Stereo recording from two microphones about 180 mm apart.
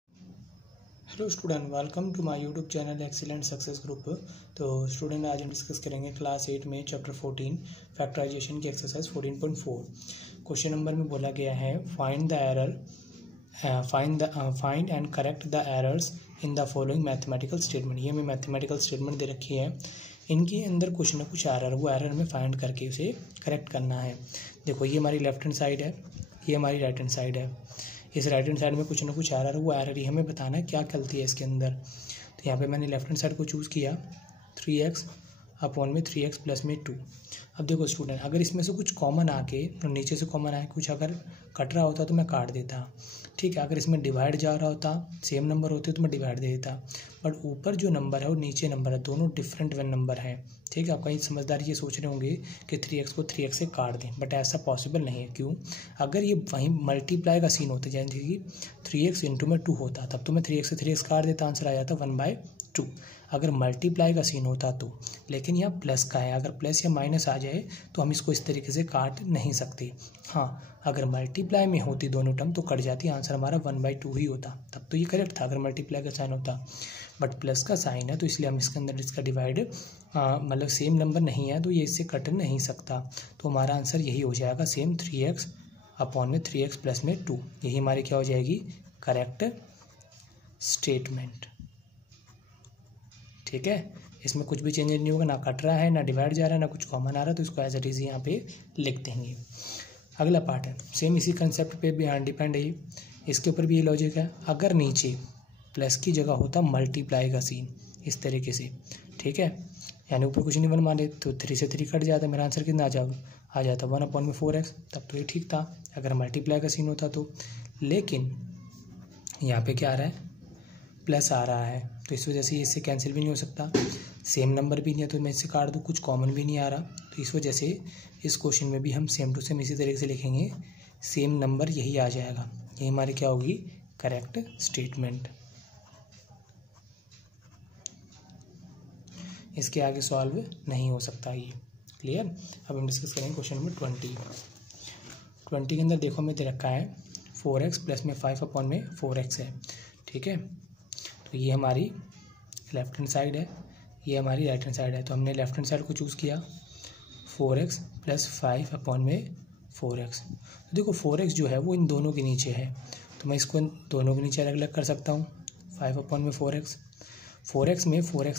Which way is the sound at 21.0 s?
40° left (ahead or behind).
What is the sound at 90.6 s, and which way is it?
Speech, 60° left (ahead or behind).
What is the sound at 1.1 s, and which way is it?
Speech, 30° left (ahead or behind).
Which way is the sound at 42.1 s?
50° left (ahead or behind).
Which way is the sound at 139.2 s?
55° left (ahead or behind).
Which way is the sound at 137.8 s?
60° left (ahead or behind).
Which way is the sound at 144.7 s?
40° left (ahead or behind).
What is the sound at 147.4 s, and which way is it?
A man's voice, 60° left (ahead or behind).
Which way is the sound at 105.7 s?
60° left (ahead or behind).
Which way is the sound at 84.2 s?
60° left (ahead or behind).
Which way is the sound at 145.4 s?
35° left (ahead or behind).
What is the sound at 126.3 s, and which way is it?
A man's voice, 60° left (ahead or behind).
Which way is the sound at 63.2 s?
50° left (ahead or behind).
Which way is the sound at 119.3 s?
60° left (ahead or behind).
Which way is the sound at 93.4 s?
60° left (ahead or behind).